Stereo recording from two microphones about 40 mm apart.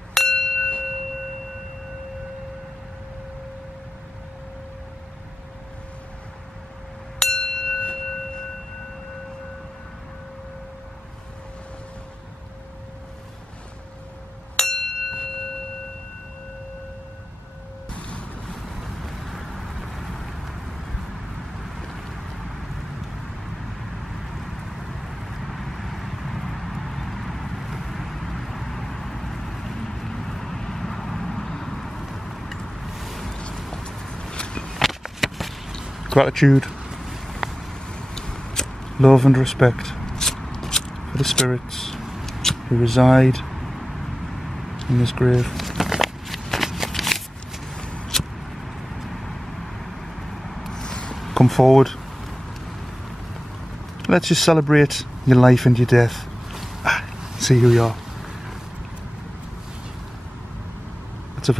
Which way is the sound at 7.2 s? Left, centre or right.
Centre.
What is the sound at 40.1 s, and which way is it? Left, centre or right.
Shuffle, centre.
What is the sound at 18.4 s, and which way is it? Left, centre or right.
Vehicle, centre.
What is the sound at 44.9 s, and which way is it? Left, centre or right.
Speech, centre.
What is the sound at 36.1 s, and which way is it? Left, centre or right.
Speech, centre.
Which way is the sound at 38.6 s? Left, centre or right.
Centre.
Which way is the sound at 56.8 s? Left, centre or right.
Centre.